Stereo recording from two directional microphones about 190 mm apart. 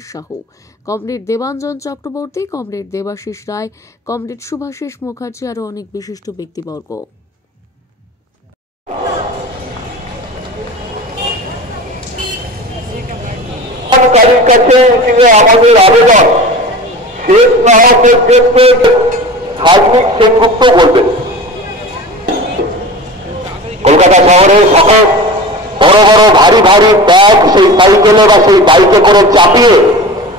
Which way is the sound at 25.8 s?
25° right (ahead or behind).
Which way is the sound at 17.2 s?
40° right (ahead or behind).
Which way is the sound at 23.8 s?
35° right (ahead or behind).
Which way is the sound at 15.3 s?
35° right (ahead or behind).